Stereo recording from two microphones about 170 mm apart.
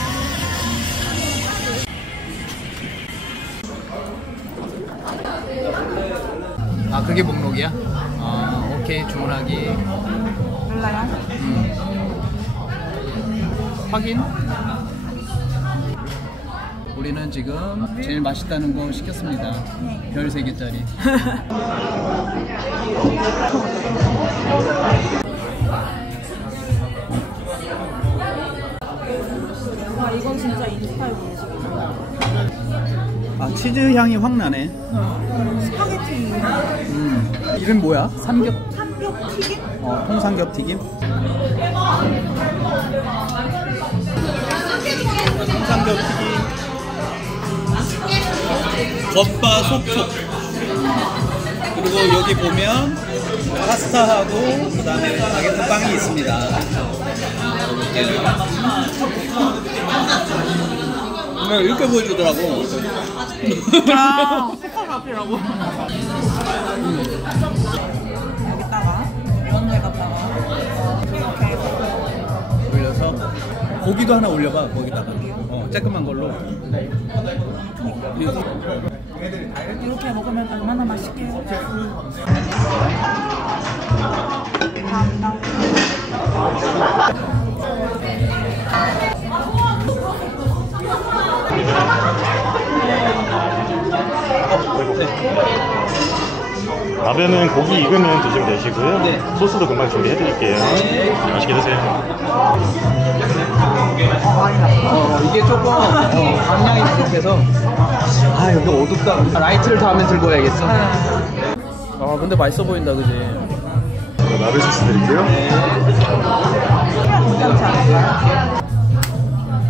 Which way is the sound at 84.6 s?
Centre (ahead or behind).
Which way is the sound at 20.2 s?
Centre (ahead or behind).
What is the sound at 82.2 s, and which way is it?
Speech, centre (ahead or behind).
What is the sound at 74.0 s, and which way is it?
A man's voice, 45° left (ahead or behind).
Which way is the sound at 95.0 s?
Centre (ahead or behind).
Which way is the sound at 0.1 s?
25° right (ahead or behind).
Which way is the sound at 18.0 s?
Centre (ahead or behind).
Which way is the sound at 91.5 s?
Centre (ahead or behind).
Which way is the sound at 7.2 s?
Centre (ahead or behind).